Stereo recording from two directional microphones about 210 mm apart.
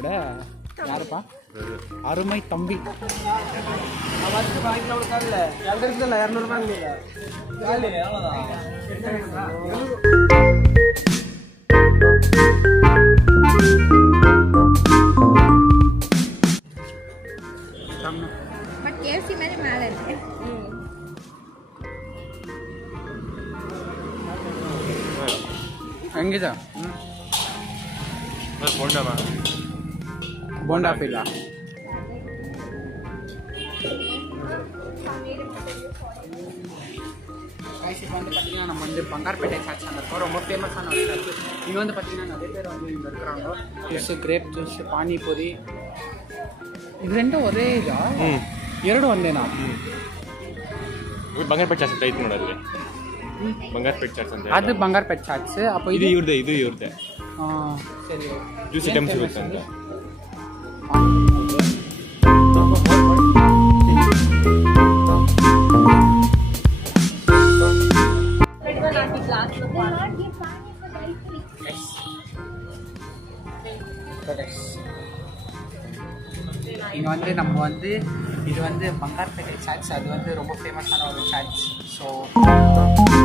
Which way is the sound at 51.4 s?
30° left (ahead or behind).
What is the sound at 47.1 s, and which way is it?
Speech, 50° right (ahead or behind).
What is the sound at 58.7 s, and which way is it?
Speech, 30° left (ahead or behind).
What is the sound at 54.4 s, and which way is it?
Speech, 10° right (ahead or behind).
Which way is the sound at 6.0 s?
15° left (ahead or behind).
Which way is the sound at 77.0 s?
Centre (ahead or behind).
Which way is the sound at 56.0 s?
35° left (ahead or behind).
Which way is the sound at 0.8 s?
30° left (ahead or behind).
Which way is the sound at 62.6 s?
Centre (ahead or behind).